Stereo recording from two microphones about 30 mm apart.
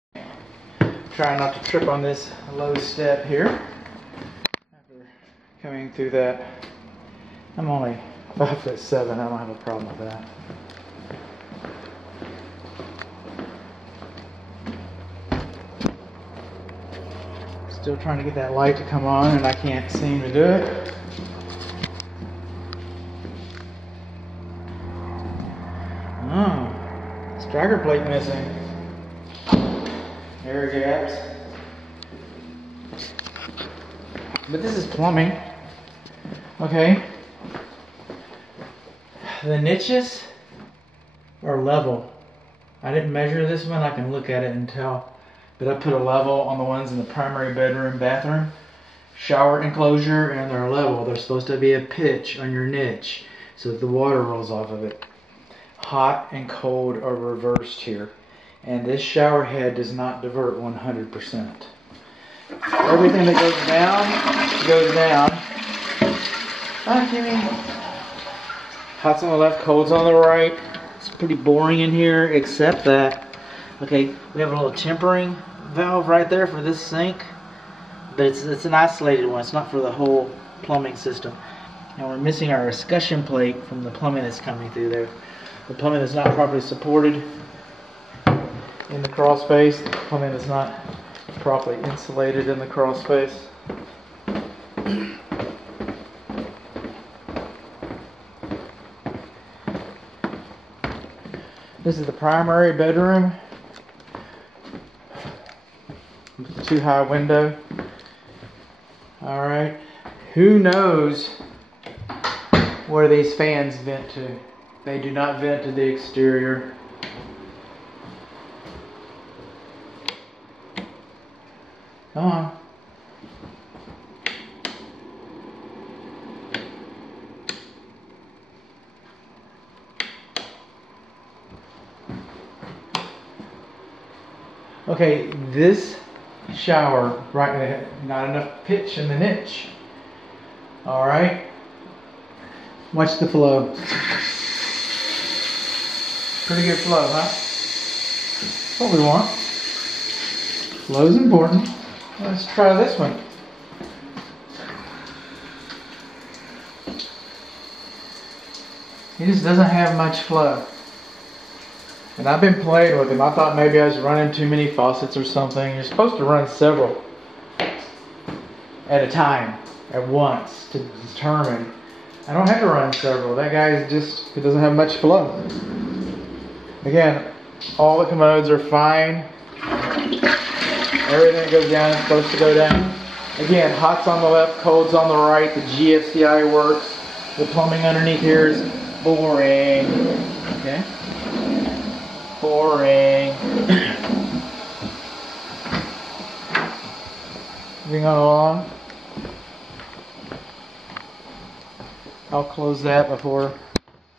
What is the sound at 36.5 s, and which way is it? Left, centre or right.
Speech, left.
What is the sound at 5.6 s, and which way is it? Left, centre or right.
Speech, centre.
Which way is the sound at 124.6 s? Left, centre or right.
Left.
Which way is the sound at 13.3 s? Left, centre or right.
Centre.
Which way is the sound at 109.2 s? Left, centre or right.
Centre.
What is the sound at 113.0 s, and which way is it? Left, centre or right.
Speech, centre.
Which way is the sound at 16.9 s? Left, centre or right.
Centre.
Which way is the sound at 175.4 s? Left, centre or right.
Centre.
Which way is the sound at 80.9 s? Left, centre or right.
Centre.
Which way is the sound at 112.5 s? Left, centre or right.
Centre.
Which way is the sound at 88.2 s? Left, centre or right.
Centre.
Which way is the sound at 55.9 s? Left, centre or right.
Centre.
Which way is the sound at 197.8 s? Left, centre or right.
Centre.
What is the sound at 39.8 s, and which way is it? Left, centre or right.
Speech, centre.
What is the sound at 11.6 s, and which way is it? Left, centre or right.
Walk, centre.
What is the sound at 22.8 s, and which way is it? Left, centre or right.
Vehicle, centre.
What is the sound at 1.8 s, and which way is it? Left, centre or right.
Speech, centre.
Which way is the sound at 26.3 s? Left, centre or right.
Centre.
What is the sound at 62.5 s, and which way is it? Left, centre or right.
Water, centre.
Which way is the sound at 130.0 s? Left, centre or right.
Left.